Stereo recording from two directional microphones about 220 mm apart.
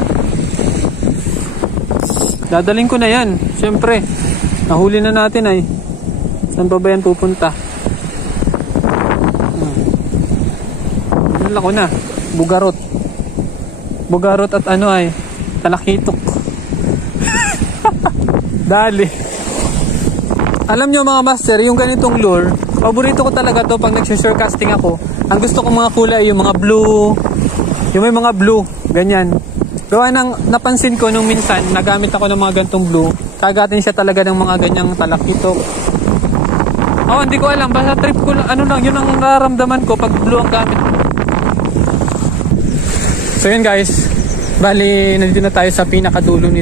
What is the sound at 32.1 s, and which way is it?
Speech, 25° left (ahead or behind).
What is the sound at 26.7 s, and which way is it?
Speech, 5° left (ahead or behind).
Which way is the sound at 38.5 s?
Centre (ahead or behind).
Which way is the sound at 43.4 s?
10° left (ahead or behind).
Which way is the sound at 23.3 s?
20° left (ahead or behind).